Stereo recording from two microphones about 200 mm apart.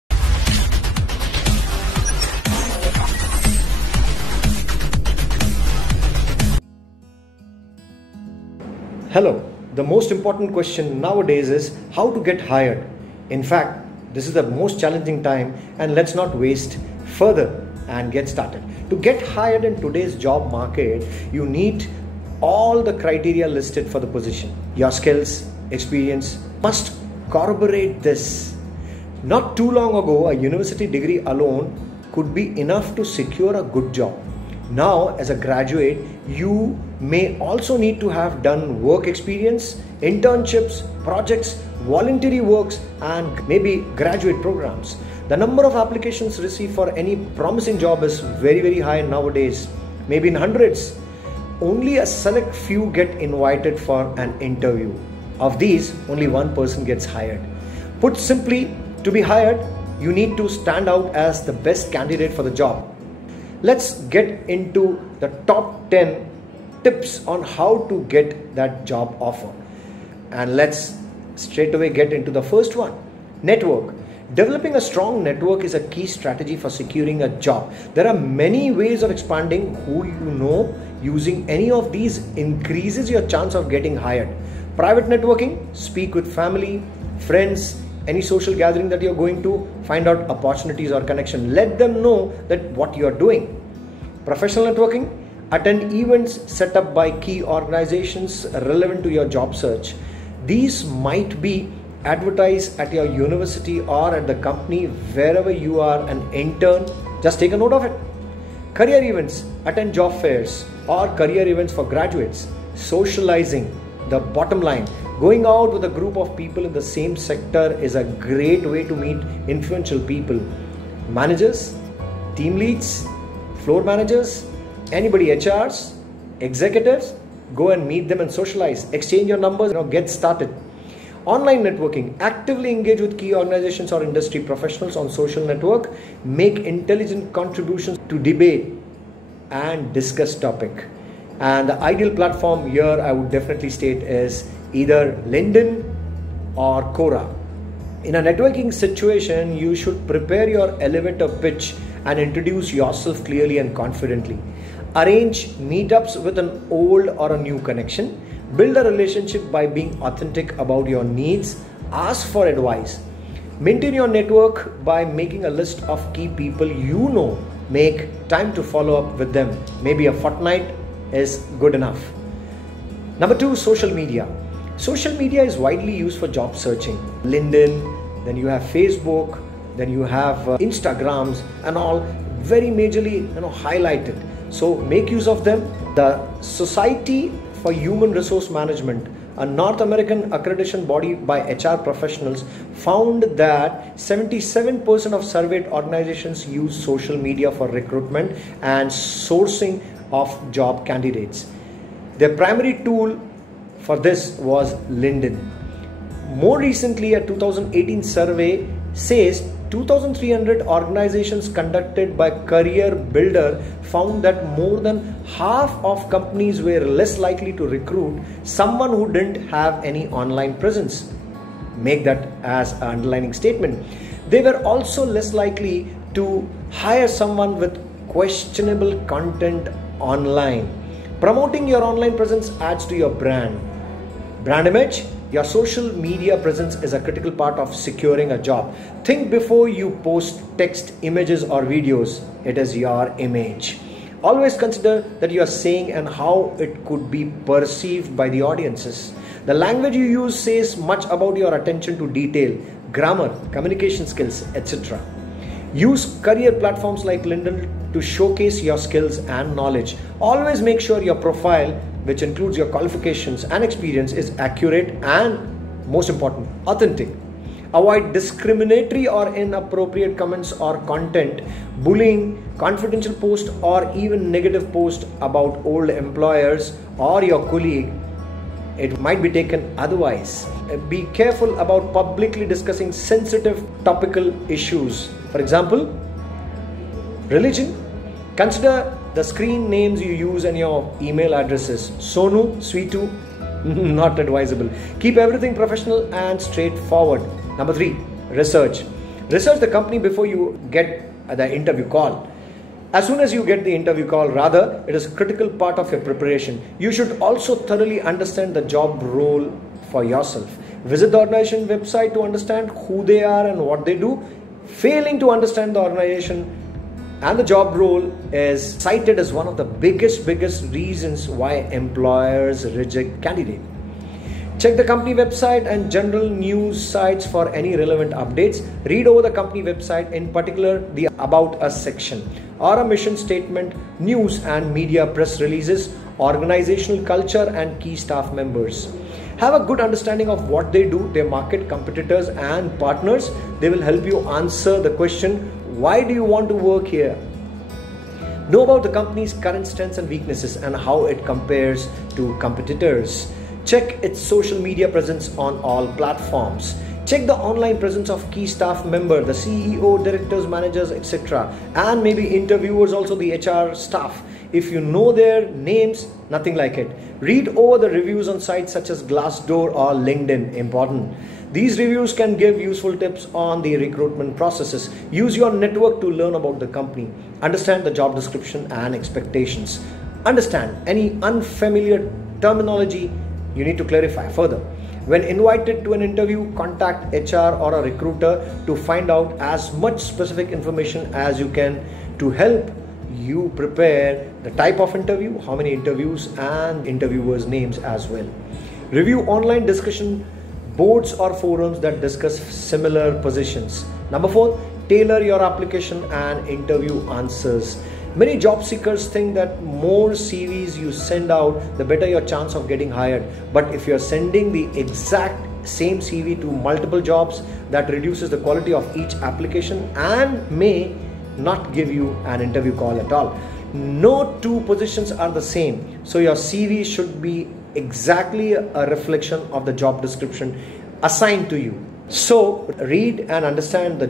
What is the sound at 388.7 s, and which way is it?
A man's voice, 5° right (ahead or behind).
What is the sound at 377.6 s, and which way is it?
A man's voice, 5° right (ahead or behind).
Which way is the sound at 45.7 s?
5° right (ahead or behind).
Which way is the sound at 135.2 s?
5° right (ahead or behind).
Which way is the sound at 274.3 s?
5° right (ahead or behind).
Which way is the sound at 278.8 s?
5° right (ahead or behind).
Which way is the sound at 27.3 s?
5° right (ahead or behind).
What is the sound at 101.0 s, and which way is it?
A man's voice, 5° right (ahead or behind).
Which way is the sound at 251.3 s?
5° right (ahead or behind).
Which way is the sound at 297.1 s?
5° right (ahead or behind).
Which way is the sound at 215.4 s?
5° right (ahead or behind).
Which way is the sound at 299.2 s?
5° right (ahead or behind).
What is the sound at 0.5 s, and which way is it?
Music, centre (ahead or behind).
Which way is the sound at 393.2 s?
5° right (ahead or behind).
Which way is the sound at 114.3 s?
5° right (ahead or behind).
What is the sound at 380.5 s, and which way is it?
A man's voice, 5° right (ahead or behind).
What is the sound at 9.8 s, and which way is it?
A man's voice, 5° right (ahead or behind).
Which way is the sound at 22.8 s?
5° right (ahead or behind).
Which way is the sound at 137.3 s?
10° right (ahead or behind).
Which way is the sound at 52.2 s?
10° right (ahead or behind).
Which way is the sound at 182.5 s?
5° right (ahead or behind).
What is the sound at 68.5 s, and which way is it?
Speech, 5° right (ahead or behind).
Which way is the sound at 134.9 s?
30° right (ahead or behind).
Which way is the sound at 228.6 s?
5° right (ahead or behind).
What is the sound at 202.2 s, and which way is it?
A man's voice, 5° right (ahead or behind).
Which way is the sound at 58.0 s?
5° right (ahead or behind).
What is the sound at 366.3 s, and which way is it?
A man's voice, 5° right (ahead or behind).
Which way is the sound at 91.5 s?
10° right (ahead or behind).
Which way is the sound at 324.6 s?
5° right (ahead or behind).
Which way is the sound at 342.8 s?
10° right (ahead or behind).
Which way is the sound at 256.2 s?
5° right (ahead or behind).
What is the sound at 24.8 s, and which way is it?
Speech, 5° right (ahead or behind).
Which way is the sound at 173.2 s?
5° right (ahead or behind).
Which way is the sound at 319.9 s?
5° right (ahead or behind).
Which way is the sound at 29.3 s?
5° right (ahead or behind).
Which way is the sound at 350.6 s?
5° right (ahead or behind).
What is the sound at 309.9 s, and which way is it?
A man's voice, 5° right (ahead or behind).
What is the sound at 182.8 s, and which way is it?
A man's voice, 5° right (ahead or behind).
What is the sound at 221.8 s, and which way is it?
A man's voice, 5° right (ahead or behind).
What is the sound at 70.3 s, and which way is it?
Speech, 5° right (ahead or behind).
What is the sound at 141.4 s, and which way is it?
A man's voice, 5° right (ahead or behind).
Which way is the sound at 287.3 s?
5° right (ahead or behind).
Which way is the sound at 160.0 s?
5° right (ahead or behind).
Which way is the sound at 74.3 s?
5° right (ahead or behind).